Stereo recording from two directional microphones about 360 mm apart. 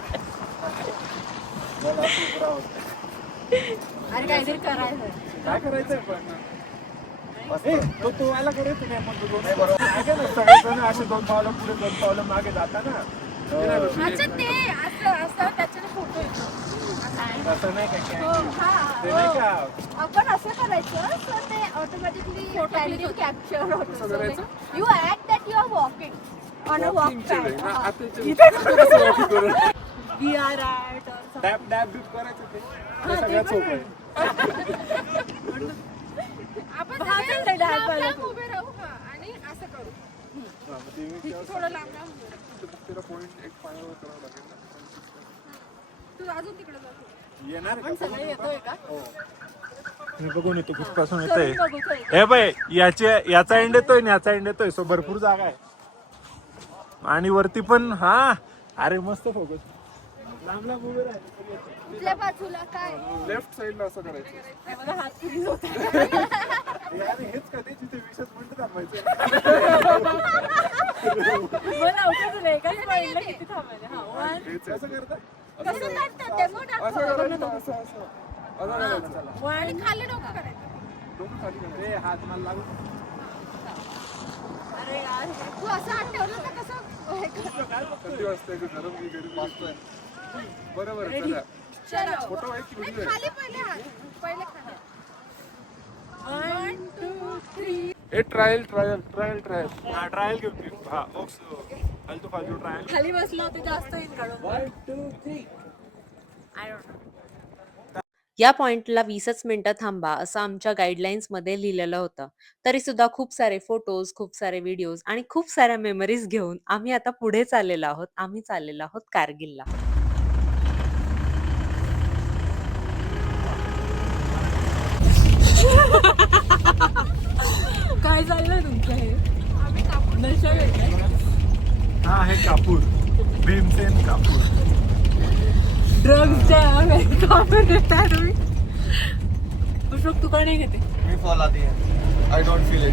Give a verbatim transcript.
अरे काहीतरी करायचं. काय करायचंय पण तो तो आला करायचं नाही पण तो सगळेजण असे दोन पावलं पुढे दोन पावलं मागे जाता ना. अच्छा ते असं असं त्याच्याने फोटो येतो असं नाही का? ते नाही का आपण असं करायचं सो ते ऑटोमॅटिकली कॅन्डिड कॅप्चर होतं. You act that you R walking on a walk pad. We R at और डॅब डॅब डूब करायचं ते सगळ्यात सोपं आहे. आपण सगळे डॅब लांब उभे राहू का आणि असं करू. थोडं लांब लांब तेरा पॉइंट एक पायावर करावं लागेल ना. तू अजून तिकडे जा. येणार का? सगळे येतोय का? हो. मी बघून येतो कुठपासून येतोय. हे बाय याचे याचा एंड येतोय आणि याचा एंड येतोय. सो भरपूर जागा आहे आणि वरती पण. हा अरे मस्त फोकस. लांब लांब उभे राहायचं. कुठल्या बाजूला काय? लेफ्ट साइडला असं करायचं. मला हात फ्रीज होता. यार हेच का ते तिथे वीस मिनिटं थांबायचं. मला आवडत नाही का स्माइलला किती थांबायचं. हा वन कसं करता? कसं करता डेमो दाखव. असं करायचं असं असं. आता करायचं. चला वन खाली डोकं करायचं. डोकं खाली करायचं. ए हात मला लागू. अरे यार तू असं हात ठेवलं तर कसं हे कर. काय किती वाजता आहे गरम मी घरी वाजतोय. बरोबर चला चलो फोटो आहे की व्हिडिओ आहे? खाली पहिले हात पहिले खाली. One two three. ए ट्रायल ट्रायल ट्रायल ट्रायल हा ट्रायल घेऊ. हा ओक्स फालतू फालतू ट्रायल. खाली बसलो तर जास्त येईल काढून. One two three. I don't know. या पॉइंटला वीसच मिनिटं थांबा असं आमच्या गाईडलाईन्समध्ये लिहिलेलं होतं. तरी सुद्धा खूप सारे फोटोज, खूप सारे व्हिडिओज आणि खूप साऱ्या मेमरीज घेऊन आम्ही आता पुढे चाललेलो आहोत. आम्ही चाललेलो आहोत कारगिलला. काय चाललंय तुमचं हे? आम्ही कापूर नशा घेतलाय. हा हे कापूर भीमसेन कापूर ड्रग्सच्या कापूर घेताय तुम्ही. अशोक तू का नाही घेते? मी फॉलो आती है. I don't feel it.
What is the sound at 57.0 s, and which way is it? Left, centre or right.
Car alarm, centre.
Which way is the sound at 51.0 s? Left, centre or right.
Centre.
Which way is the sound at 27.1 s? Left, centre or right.
Centre.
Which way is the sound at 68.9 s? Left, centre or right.
Centre.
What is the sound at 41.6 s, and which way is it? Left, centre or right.
Speech, centre.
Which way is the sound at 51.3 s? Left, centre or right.
Centre.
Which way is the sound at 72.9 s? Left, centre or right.
Centre.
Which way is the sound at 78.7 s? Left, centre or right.
Centre.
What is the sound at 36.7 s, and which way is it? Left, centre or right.
Speech, centre.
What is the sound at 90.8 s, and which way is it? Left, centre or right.
Speech, centre.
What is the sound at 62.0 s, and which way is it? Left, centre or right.
Car alarm, centre.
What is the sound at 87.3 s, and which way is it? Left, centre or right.
Speech, centre.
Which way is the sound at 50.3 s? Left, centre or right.
Right.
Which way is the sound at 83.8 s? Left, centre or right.
Centre.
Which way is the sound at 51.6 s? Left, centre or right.
Centre.